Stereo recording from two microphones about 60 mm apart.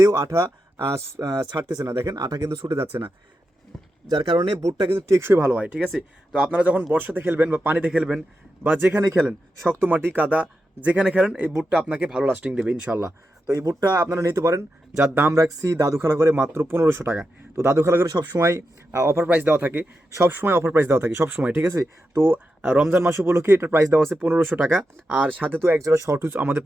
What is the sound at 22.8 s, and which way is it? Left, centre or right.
Speech, right.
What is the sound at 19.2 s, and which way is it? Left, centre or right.
Speech, right.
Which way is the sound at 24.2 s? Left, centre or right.
Right.